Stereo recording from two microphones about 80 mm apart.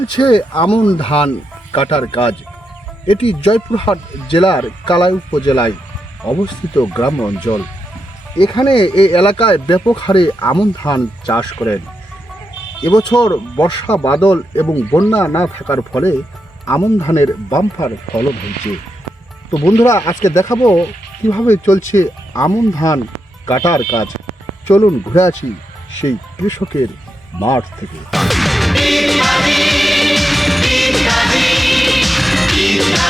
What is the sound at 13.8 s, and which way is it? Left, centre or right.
Speech, left.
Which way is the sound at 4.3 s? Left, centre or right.
Left.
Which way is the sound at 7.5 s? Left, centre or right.
Left.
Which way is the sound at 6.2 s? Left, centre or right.
Left.